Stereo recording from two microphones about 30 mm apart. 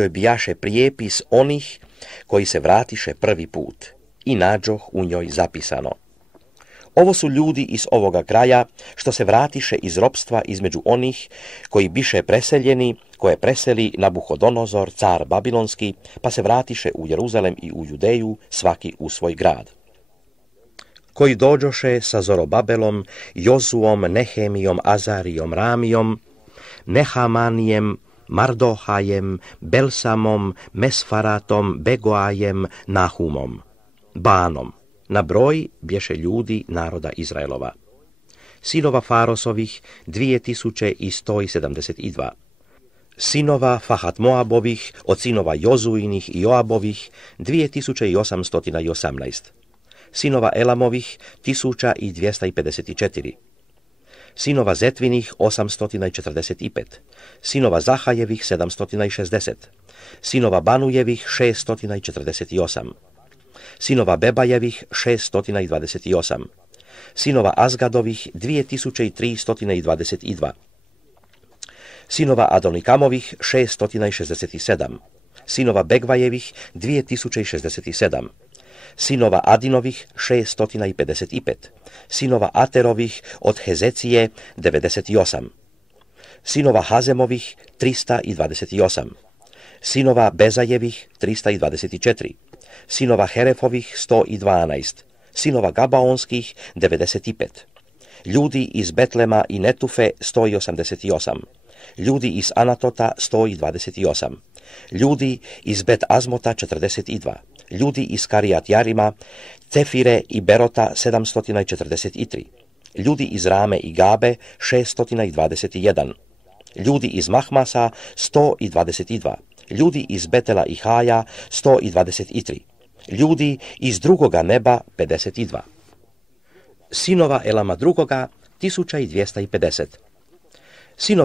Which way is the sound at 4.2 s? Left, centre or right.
Centre.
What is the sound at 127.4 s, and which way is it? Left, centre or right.
Speech, left.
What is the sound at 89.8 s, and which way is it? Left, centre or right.
Speech, centre.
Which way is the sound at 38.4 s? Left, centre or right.
Centre.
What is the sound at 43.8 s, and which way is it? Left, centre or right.
Speech, left.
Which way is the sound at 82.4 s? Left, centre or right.
Left.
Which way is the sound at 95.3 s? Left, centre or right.
Centre.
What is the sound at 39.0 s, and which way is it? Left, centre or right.
Speech, left.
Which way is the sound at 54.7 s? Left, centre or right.
Left.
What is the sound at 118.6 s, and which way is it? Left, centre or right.
Speech, left.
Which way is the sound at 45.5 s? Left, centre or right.
Left.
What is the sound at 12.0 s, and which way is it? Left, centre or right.
Speech, left.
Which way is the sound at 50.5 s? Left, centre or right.
Left.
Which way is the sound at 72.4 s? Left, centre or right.
Left.